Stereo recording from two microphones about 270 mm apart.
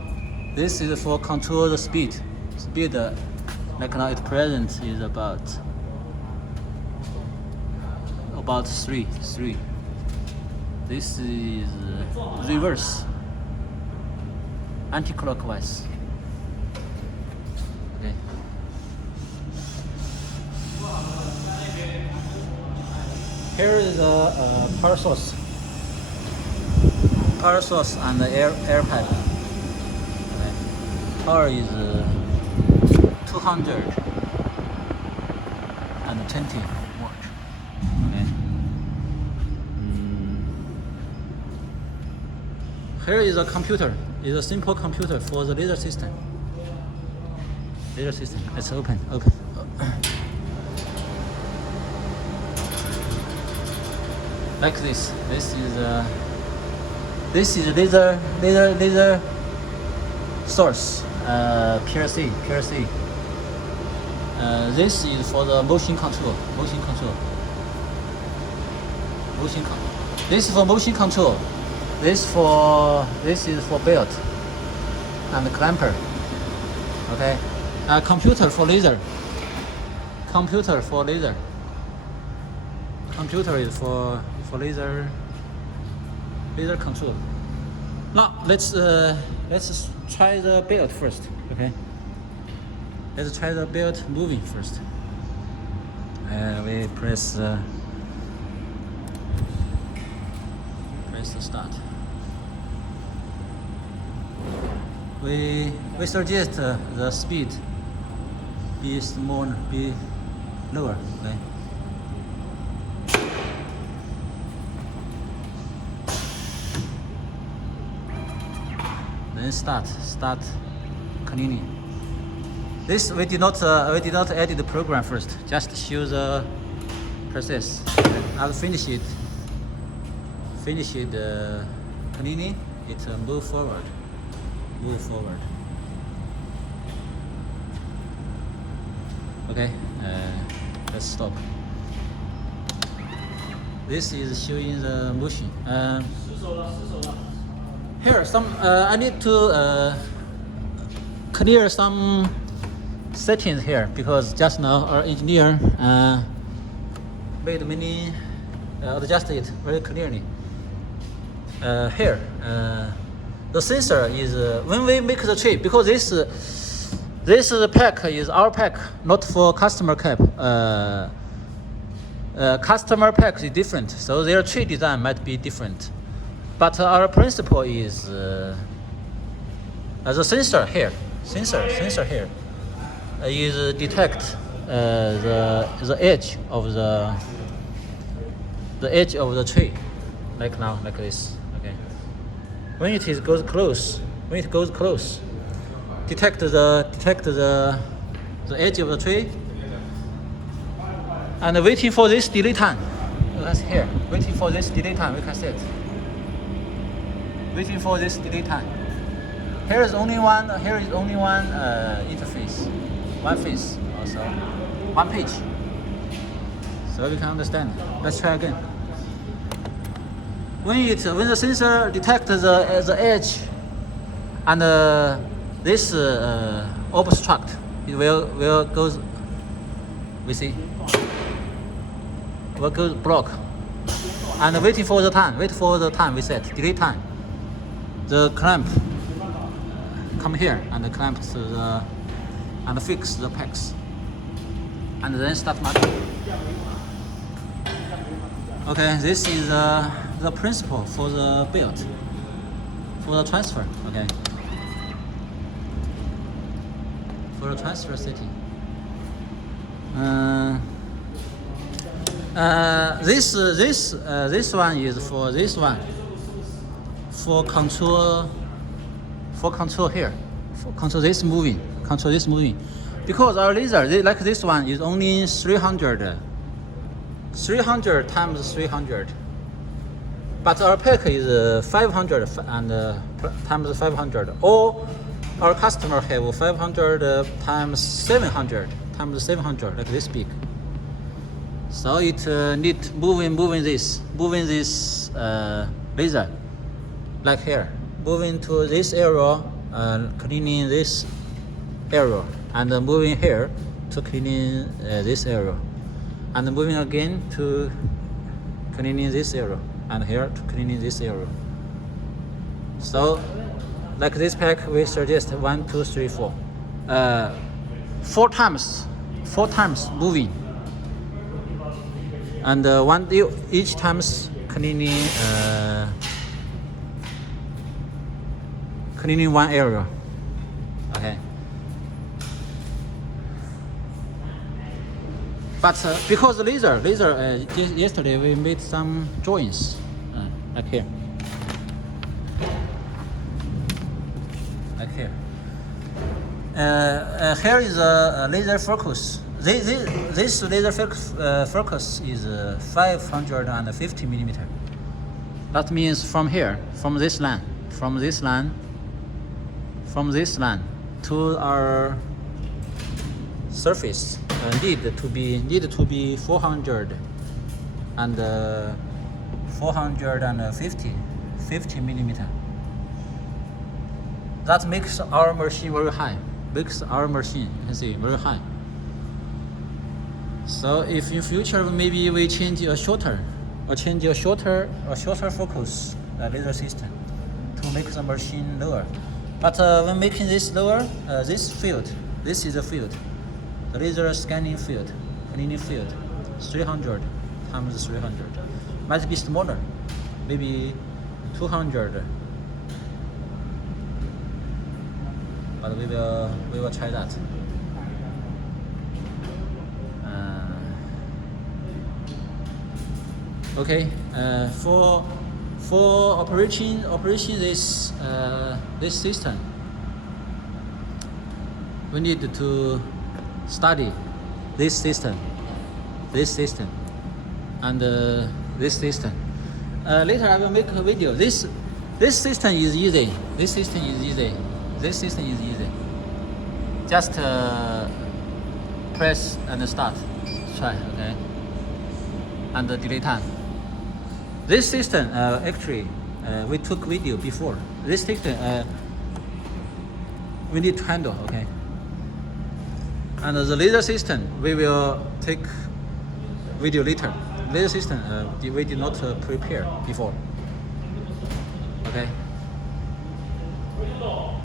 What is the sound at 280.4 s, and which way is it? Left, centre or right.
A man's voice, centre.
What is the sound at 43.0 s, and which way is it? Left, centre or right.
Speech, centre.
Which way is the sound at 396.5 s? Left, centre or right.
Centre.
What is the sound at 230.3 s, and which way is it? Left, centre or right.
Speech, centre.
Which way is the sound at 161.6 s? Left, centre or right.
Centre.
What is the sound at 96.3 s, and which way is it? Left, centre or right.
Speech, centre.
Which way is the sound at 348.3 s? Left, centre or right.
Centre.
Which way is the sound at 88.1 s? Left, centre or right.
Right.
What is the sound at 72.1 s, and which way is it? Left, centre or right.
Speech, centre.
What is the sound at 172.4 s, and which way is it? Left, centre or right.
A man's voice, centre.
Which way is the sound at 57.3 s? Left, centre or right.
Centre.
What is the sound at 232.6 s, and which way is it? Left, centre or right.
Speech, centre.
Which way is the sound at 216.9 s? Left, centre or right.
Centre.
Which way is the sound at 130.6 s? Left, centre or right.
Centre.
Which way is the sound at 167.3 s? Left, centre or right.
Centre.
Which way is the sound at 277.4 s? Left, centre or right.
Centre.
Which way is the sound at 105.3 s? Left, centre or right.
Centre.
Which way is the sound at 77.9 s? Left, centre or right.
Right.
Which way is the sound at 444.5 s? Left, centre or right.
Centre.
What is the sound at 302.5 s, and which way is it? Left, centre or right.
A man's voice, centre.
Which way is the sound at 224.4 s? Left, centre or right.
Centre.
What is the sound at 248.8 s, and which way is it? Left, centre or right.
Speech, centre.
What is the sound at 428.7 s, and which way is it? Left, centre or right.
A man's voice, centre.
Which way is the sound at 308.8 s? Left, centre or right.
Centre.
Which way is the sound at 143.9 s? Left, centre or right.
Centre.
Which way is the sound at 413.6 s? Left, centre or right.
Centre.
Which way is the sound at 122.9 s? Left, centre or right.
Centre.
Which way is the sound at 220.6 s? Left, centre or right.
Centre.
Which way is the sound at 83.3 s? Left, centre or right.
Centre.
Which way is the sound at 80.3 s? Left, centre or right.
Centre.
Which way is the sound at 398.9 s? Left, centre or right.
Centre.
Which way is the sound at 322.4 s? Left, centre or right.
Centre.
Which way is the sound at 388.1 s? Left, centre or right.
Centre.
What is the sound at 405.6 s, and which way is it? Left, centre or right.
A man's voice, centre.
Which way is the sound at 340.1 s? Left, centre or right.
Right.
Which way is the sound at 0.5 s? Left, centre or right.
Centre.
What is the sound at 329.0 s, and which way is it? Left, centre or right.
Speech, centre.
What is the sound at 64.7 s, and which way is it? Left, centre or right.
Speech, centre.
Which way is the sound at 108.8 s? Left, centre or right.
Centre.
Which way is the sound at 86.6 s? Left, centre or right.
Centre.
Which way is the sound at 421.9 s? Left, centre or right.
Centre.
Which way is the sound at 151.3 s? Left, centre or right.
Centre.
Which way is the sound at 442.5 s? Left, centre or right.
Centre.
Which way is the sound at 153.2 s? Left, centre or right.
Centre.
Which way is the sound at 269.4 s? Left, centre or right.
Centre.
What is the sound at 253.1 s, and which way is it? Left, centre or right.
Speech, centre.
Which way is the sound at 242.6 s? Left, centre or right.
Centre.